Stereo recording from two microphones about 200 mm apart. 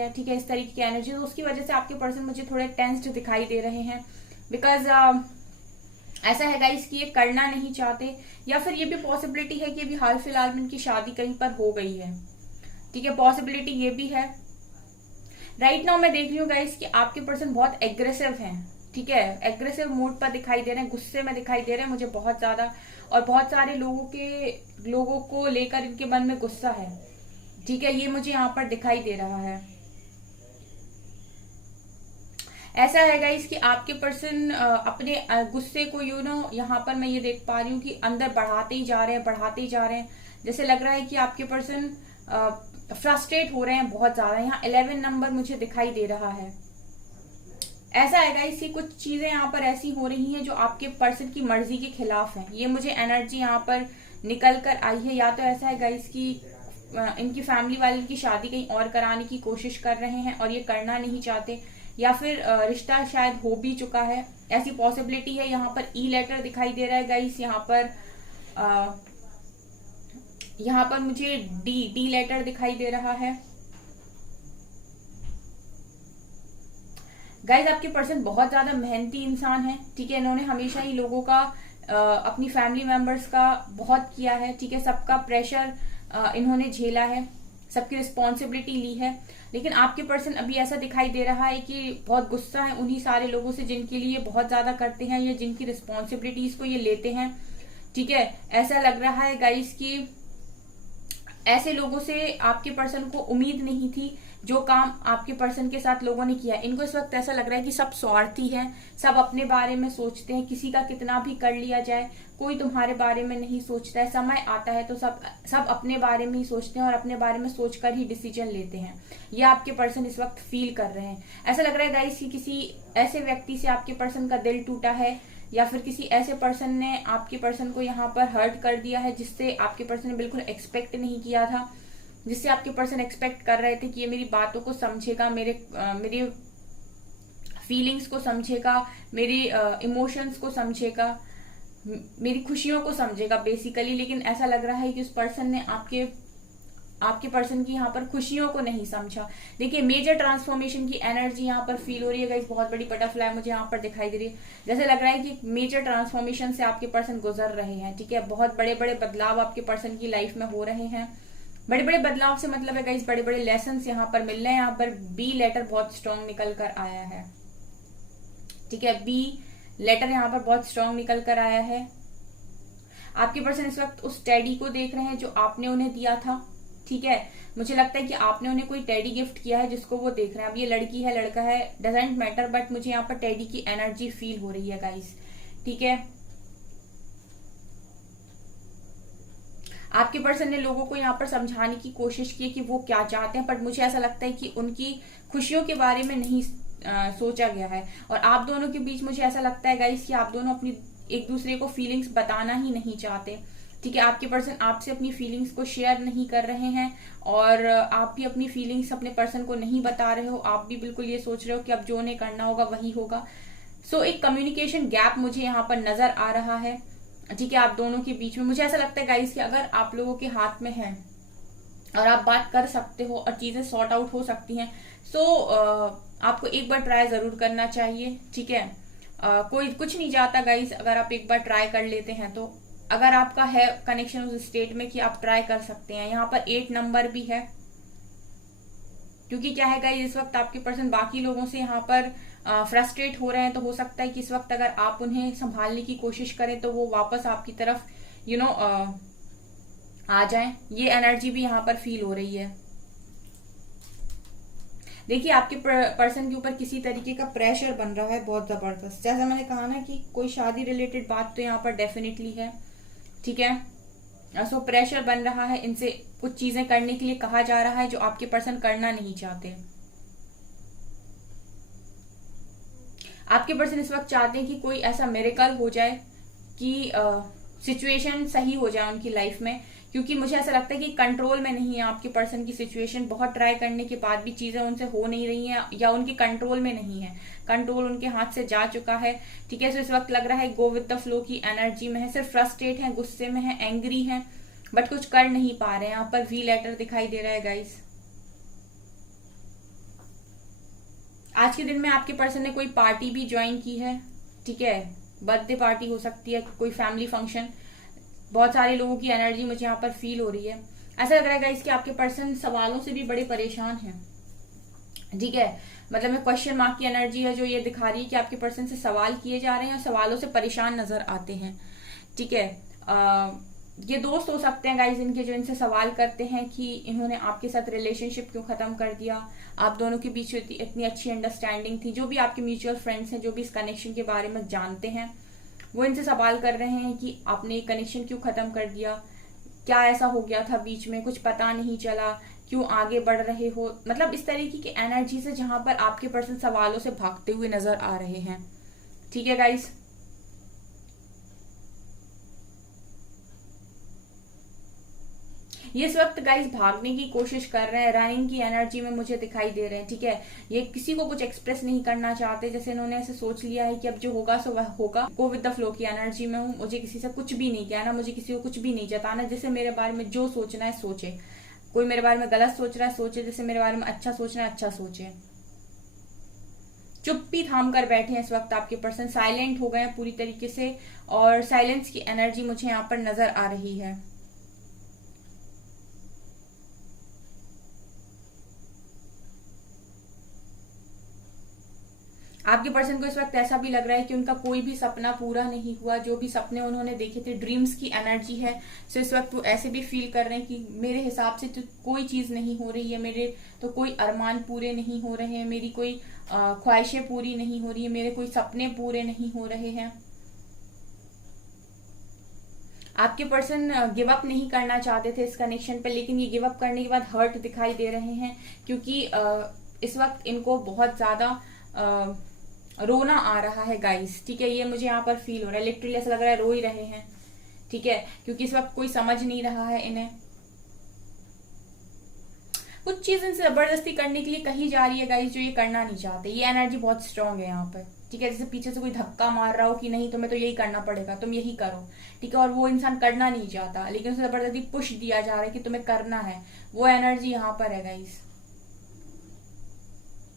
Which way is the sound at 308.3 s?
50° right (ahead or behind).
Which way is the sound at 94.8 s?
50° right (ahead or behind).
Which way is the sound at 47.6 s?
45° right (ahead or behind).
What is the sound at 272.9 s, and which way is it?
A woman's voice, 50° right (ahead or behind).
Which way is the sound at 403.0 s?
50° right (ahead or behind).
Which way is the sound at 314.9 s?
50° right (ahead or behind).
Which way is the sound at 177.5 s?
50° right (ahead or behind).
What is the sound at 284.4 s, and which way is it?
A woman's voice, 50° right (ahead or behind).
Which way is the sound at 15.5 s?
45° right (ahead or behind).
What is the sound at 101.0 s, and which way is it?
A woman's voice, 50° right (ahead or behind).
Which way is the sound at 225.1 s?
50° right (ahead or behind).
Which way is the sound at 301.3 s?
50° right (ahead or behind).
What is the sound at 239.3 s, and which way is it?
A woman's voice, 50° right (ahead or behind).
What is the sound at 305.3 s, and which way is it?
A woman's voice, 50° right (ahead or behind).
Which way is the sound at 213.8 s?
50° right (ahead or behind).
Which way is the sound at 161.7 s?
50° right (ahead or behind).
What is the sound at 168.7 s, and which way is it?
A woman's voice, 50° right (ahead or behind).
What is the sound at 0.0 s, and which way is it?
A woman's voice, 45° right (ahead or behind).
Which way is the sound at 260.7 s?
55° right (ahead or behind).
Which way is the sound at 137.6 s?
50° right (ahead or behind).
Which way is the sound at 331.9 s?
50° right (ahead or behind).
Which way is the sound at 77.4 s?
50° right (ahead or behind).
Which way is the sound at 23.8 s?
50° right (ahead or behind).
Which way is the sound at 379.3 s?
50° right (ahead or behind).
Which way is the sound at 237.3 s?
50° right (ahead or behind).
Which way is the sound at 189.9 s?
50° right (ahead or behind).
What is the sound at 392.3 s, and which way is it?
A woman's voice, 50° right (ahead or behind).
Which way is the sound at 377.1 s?
50° right (ahead or behind).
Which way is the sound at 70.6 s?
45° right (ahead or behind).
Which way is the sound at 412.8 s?
50° right (ahead or behind).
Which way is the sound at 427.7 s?
45° right (ahead or behind).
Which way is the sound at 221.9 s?
50° right (ahead or behind).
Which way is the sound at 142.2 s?
50° right (ahead or behind).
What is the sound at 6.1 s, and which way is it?
A woman's voice, 45° right (ahead or behind).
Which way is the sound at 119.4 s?
50° right (ahead or behind).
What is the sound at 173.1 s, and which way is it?
A woman's voice, 50° right (ahead or behind).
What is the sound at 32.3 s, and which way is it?
A woman's voice, 50° right (ahead or behind).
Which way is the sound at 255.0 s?
50° right (ahead or behind).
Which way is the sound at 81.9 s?
50° right (ahead or behind).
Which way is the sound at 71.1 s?
45° right (ahead or behind).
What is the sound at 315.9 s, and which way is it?
Speech, 50° right (ahead or behind).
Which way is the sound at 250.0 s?
50° right (ahead or behind).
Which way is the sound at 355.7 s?
50° right (ahead or behind).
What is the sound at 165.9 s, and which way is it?
A woman's voice, 50° right (ahead or behind).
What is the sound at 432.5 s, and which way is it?
A woman's voice, 50° right (ahead or behind).